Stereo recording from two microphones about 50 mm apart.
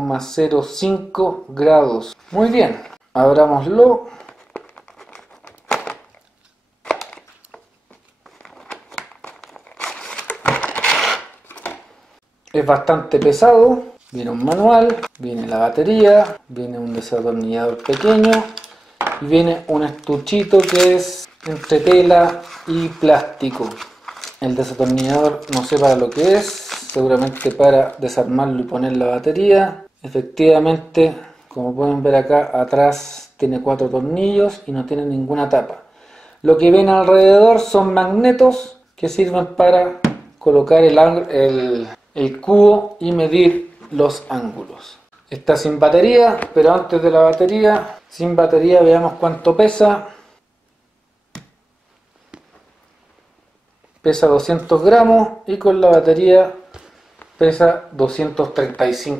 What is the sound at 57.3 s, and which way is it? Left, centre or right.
Speech, centre.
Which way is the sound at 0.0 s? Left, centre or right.
Centre.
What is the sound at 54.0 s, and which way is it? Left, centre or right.
Speech, centre.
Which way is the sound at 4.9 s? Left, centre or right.
Centre.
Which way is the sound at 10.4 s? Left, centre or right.
Left.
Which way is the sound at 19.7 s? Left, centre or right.
Centre.